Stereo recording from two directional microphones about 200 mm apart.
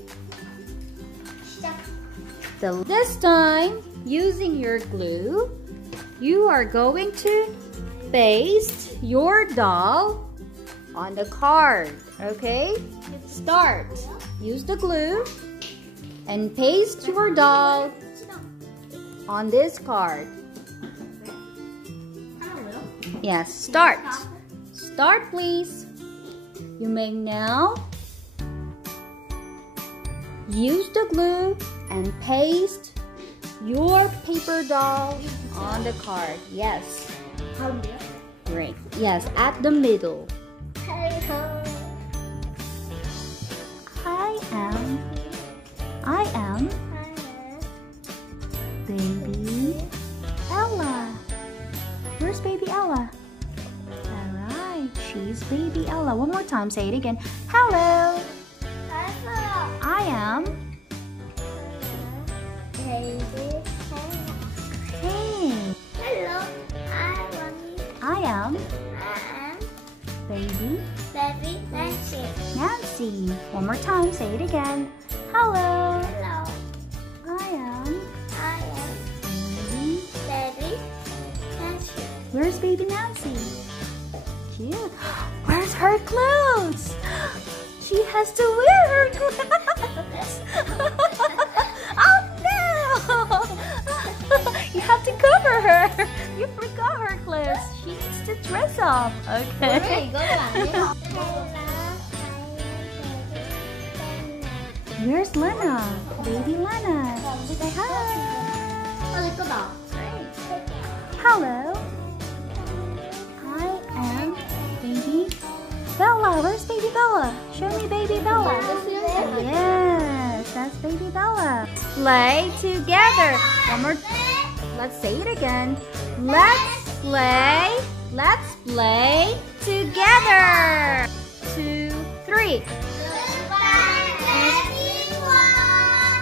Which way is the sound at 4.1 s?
45° right (ahead or behind).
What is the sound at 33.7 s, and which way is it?
A child's voice, 30° right (ahead or behind).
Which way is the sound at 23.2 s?
20° right (ahead or behind).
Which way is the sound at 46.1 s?
Centre (ahead or behind).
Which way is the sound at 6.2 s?
50° right (ahead or behind).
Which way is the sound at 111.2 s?
5° right (ahead or behind).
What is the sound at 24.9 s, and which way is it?
A child's voice, 20° right (ahead or behind).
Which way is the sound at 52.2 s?
Centre (ahead or behind).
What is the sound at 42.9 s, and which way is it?
Music, centre (ahead or behind).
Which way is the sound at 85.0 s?
15° right (ahead or behind).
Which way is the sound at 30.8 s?
20° right (ahead or behind).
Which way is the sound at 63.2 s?
Centre (ahead or behind).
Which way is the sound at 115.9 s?
5° right (ahead or behind).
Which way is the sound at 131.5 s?
10° right (ahead or behind).